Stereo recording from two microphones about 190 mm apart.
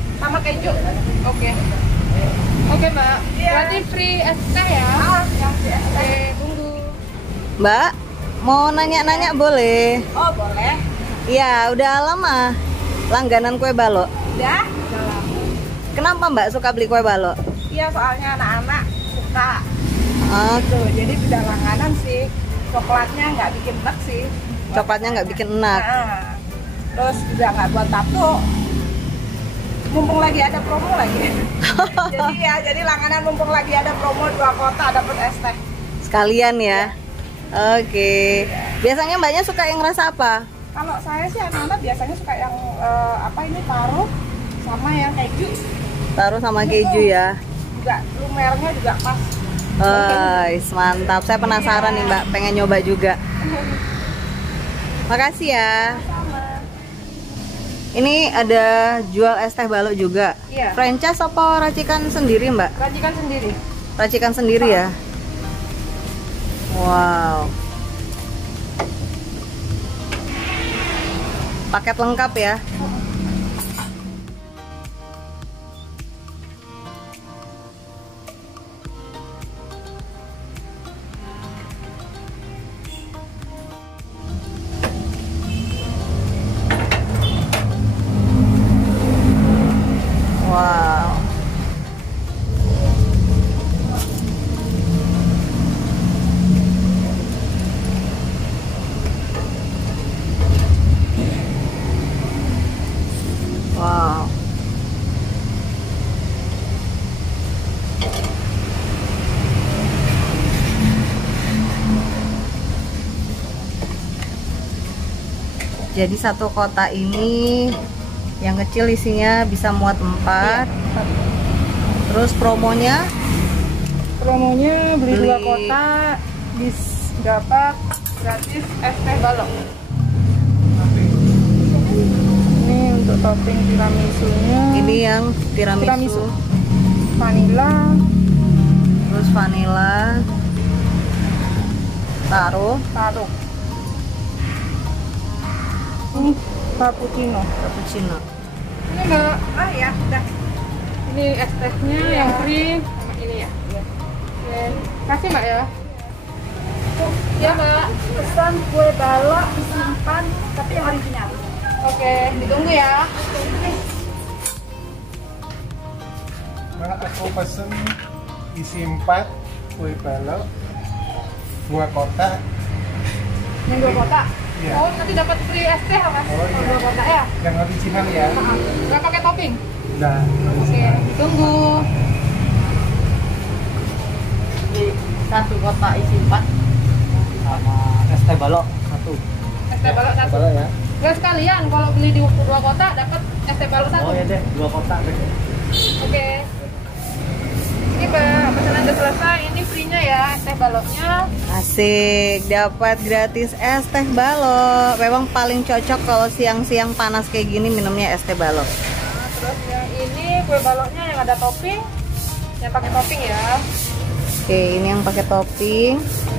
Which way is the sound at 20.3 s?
Centre (ahead or behind).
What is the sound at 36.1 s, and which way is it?
Speech, centre (ahead or behind).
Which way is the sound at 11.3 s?
Centre (ahead or behind).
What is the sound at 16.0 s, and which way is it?
Speech, 5° right (ahead or behind).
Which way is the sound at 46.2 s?
5° right (ahead or behind).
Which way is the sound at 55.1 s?
Centre (ahead or behind).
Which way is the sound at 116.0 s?
Centre (ahead or behind).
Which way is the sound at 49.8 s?
5° right (ahead or behind).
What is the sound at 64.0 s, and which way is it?
Speech, centre (ahead or behind).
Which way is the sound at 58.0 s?
Centre (ahead or behind).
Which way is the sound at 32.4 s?
15° left (ahead or behind).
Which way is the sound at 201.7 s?
5° right (ahead or behind).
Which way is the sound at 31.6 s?
Centre (ahead or behind).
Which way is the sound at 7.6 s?
Centre (ahead or behind).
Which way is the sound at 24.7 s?
Centre (ahead or behind).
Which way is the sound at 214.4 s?
15° right (ahead or behind).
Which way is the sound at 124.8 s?
35° right (ahead or behind).